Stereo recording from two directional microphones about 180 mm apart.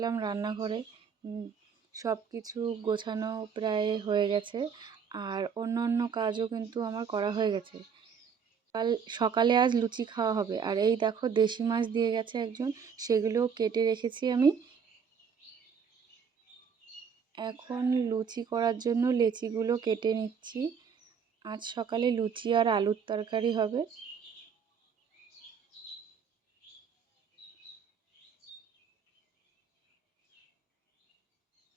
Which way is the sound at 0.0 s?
20° right (ahead or behind).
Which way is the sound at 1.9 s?
20° right (ahead or behind).